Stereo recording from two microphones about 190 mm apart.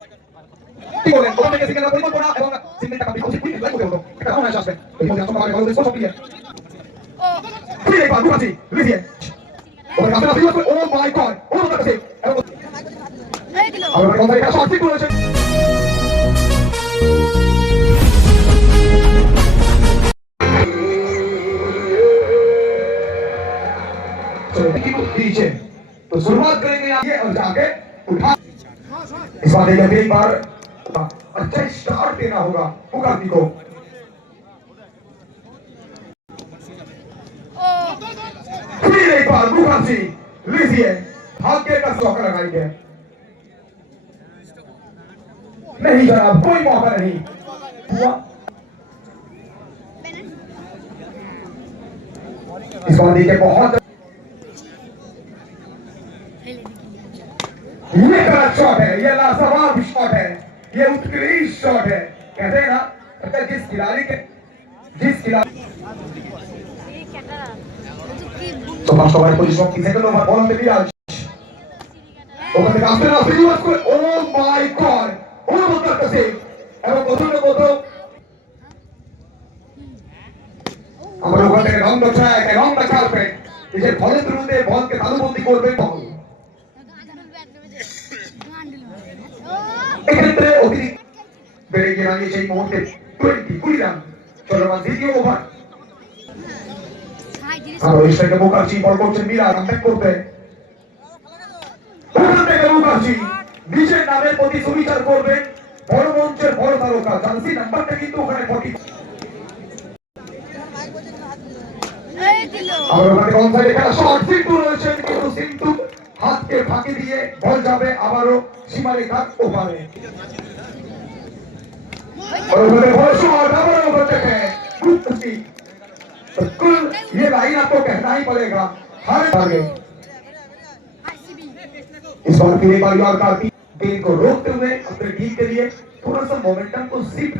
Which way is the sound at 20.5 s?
50° right (ahead or behind).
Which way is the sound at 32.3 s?
55° right (ahead or behind).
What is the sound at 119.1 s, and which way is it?
Speech, 70° right (ahead or behind).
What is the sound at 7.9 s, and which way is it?
Music, 60° right (ahead or behind).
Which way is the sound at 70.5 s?
35° right (ahead or behind).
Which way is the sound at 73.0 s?
35° right (ahead or behind).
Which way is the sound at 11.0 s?
25° right (ahead or behind).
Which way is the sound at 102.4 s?
45° right (ahead or behind).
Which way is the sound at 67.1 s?
15° right (ahead or behind).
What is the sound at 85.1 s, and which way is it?
Speech, 65° right (ahead or behind).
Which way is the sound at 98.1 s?
35° right (ahead or behind).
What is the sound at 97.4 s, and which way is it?
A woman's voice, 65° right (ahead or behind).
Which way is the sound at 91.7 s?
65° right (ahead or behind).